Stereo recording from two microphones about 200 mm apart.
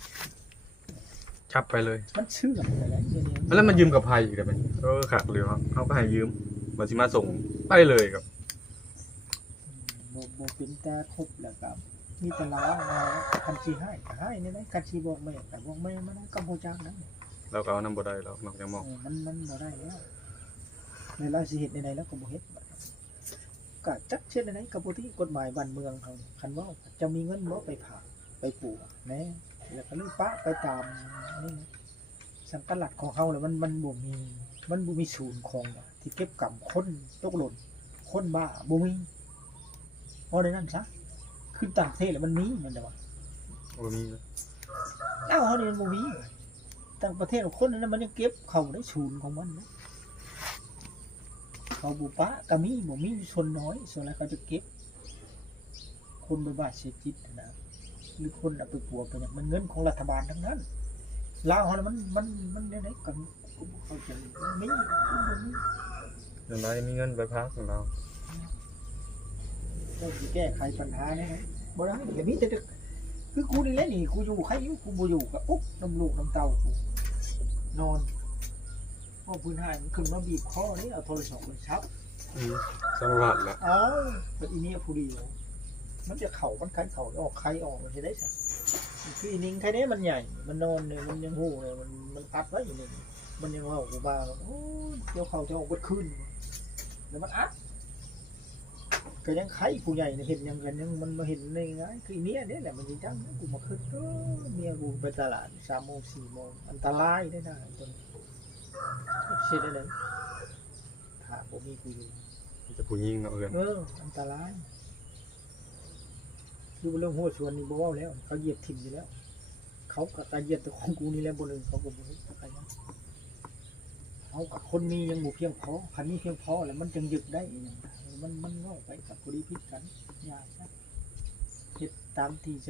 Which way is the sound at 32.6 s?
35° right (ahead or behind).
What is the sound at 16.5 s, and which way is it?
Speech, 30° right (ahead or behind).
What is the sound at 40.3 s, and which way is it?
Speech, 35° right (ahead or behind).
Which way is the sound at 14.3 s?
35° right (ahead or behind).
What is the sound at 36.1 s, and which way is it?
Speech, 40° right (ahead or behind).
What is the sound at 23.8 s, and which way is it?
Speech, 40° right (ahead or behind).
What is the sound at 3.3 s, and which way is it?
Speech, 5° right (ahead or behind).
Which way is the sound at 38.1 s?
35° right (ahead or behind).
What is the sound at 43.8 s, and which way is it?
Speech, 5° left (ahead or behind).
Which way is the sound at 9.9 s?
5° right (ahead or behind).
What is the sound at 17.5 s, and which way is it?
Speech, centre (ahead or behind).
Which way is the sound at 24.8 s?
30° right (ahead or behind).